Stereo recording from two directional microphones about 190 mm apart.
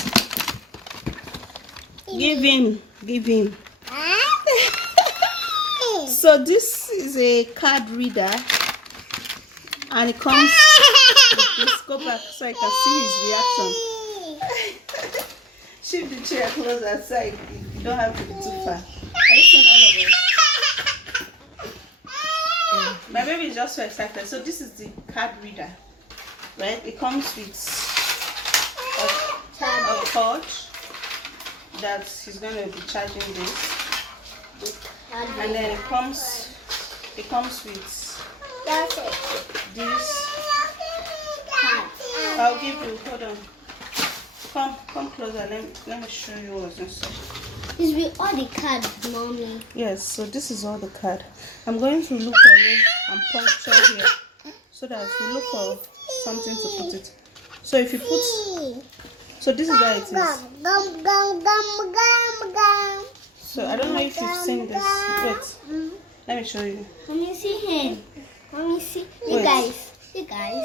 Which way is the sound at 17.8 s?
5° left (ahead or behind).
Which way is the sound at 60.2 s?
15° right (ahead or behind).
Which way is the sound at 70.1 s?
40° left (ahead or behind).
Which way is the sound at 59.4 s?
20° left (ahead or behind).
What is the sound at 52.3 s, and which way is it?
Child singing, 15° right (ahead or behind).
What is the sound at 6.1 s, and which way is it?
A child's voice, 25° left (ahead or behind).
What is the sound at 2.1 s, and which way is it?
A child's voice, 30° left (ahead or behind).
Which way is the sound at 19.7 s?
5° right (ahead or behind).